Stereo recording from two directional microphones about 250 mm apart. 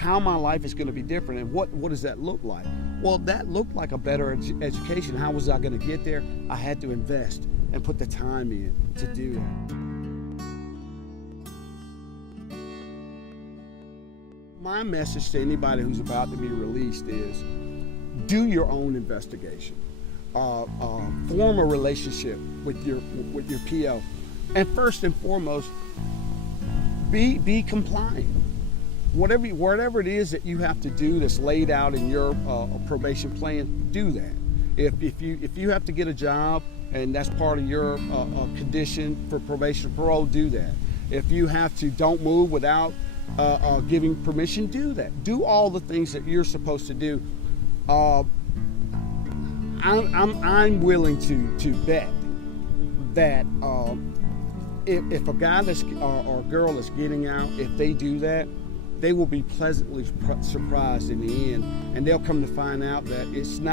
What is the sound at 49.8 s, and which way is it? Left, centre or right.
Speech, left.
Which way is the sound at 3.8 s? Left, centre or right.
Left.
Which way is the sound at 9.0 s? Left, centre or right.
Left.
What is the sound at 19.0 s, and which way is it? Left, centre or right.
Speech, left.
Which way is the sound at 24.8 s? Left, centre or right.
Left.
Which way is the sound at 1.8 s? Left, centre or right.
Left.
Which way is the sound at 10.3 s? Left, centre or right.
Centre.